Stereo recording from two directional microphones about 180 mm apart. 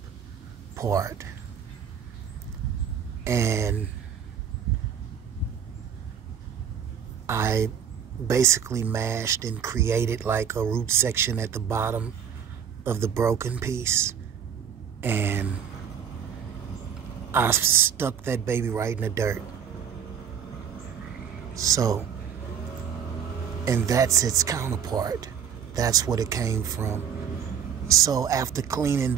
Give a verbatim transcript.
part. And I basically mashed and created like a root section at the bottom of the broken piece. And I stuck that baby right in the dirt. So, and that's its counterpart. That's what it came from. So after cleaning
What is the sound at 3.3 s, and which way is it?
Speech, 15° right (ahead or behind).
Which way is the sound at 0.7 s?
15° right (ahead or behind).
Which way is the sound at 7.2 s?
15° right (ahead or behind).